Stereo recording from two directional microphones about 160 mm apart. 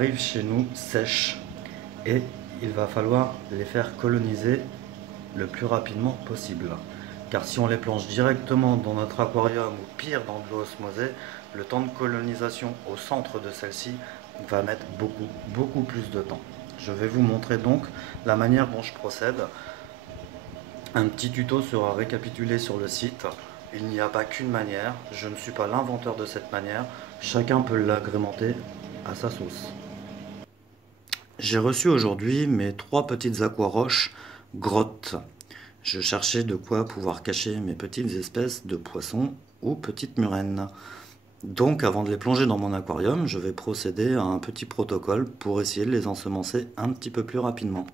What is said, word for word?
Arrive chez nous sèches et il va falloir les faire coloniser le plus rapidement possible. Car si on les plonge directement dans notre aquarium ou pire dans de l'eau osmosée, le temps de colonisation au centre de celle-ci va mettre beaucoup, beaucoup plus de temps. Je vais vous montrer donc la manière dont je procède. Un petit tuto sera récapitulé sur le site. Il n'y a pas qu'une manière, je ne suis pas l'inventeur de cette manière, chacun peut l'agrémenter à sa sauce. J'ai reçu aujourd'hui mes trois petites aquaroches grottes. Je cherchais de quoi pouvoir cacher mes petites espèces de poissons ou petites murènes. Donc avant de les plonger dans mon aquarium, je vais procéder à un petit protocole pour essayer de les ensemencer un petit peu plus rapidement.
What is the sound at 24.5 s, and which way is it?
Speech, 25° right (ahead or behind).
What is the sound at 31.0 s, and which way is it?
Speech, 5° left (ahead or behind).